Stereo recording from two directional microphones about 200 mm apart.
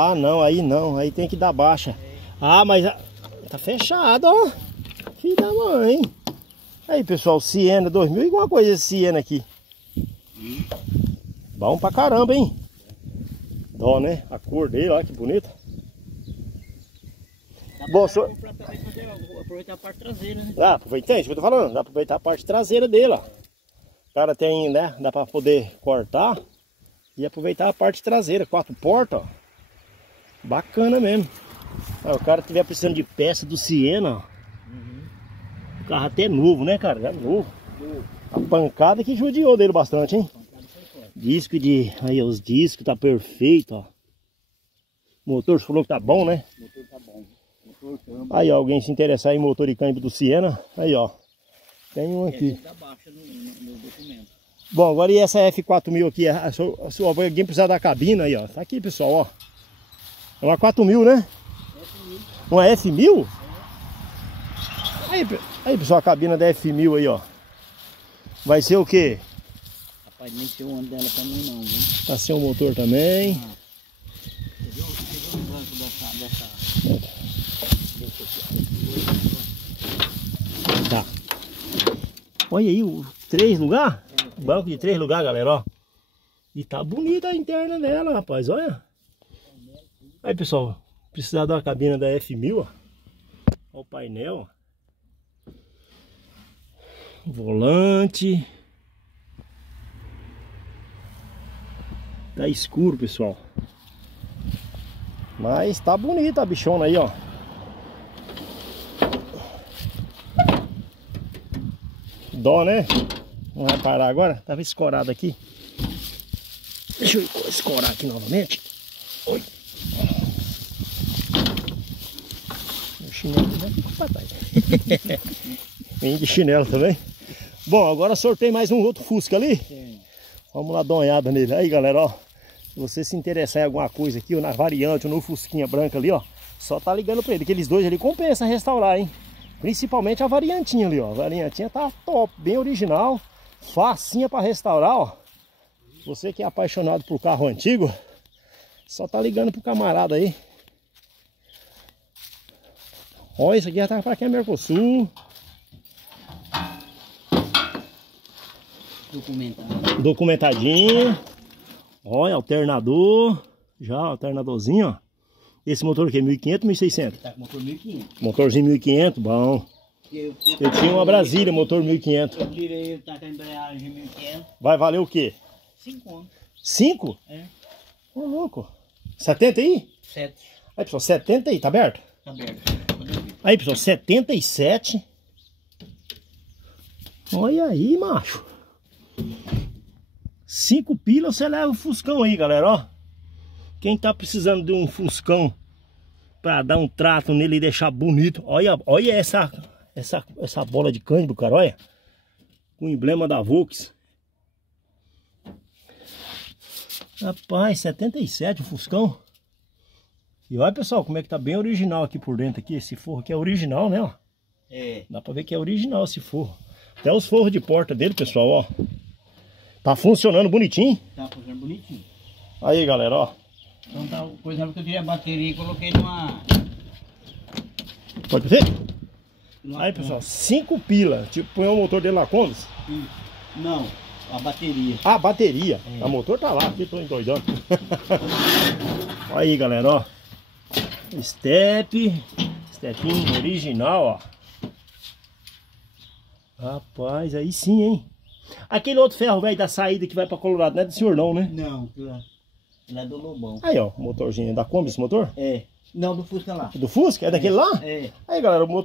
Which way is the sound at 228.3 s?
30° right (ahead or behind).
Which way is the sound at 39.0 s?
20° right (ahead or behind).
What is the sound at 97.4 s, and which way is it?
Speech, 50° right (ahead or behind).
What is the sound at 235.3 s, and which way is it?
Speech, 15° right (ahead or behind).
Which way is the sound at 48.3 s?
30° right (ahead or behind).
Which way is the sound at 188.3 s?
35° right (ahead or behind).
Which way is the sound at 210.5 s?
20° right (ahead or behind).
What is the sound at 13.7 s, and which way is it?
Speech, 35° right (ahead or behind).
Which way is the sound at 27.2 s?
50° right (ahead or behind).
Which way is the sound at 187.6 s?
15° right (ahead or behind).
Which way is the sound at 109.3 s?
30° right (ahead or behind).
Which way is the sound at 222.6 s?
15° right (ahead or behind).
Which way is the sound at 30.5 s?
50° right (ahead or behind).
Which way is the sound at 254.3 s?
30° right (ahead or behind).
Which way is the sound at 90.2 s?
5° right (ahead or behind).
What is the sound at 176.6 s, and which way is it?
Speech, 35° right (ahead or behind).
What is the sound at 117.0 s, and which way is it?
Speech, 60° right (ahead or behind).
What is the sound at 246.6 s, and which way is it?
Speech, 20° right (ahead or behind).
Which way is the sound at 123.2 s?
45° right (ahead or behind).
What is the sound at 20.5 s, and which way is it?
Speech, 30° right (ahead or behind).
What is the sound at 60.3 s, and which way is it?
Speech, 35° right (ahead or behind).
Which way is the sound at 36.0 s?
35° right (ahead or behind).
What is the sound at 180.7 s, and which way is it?
Speech, 30° right (ahead or behind).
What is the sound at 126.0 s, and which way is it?
Speech, 45° right (ahead or behind).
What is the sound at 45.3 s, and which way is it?
Speech, 20° right (ahead or behind).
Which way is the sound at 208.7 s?
50° right (ahead or behind).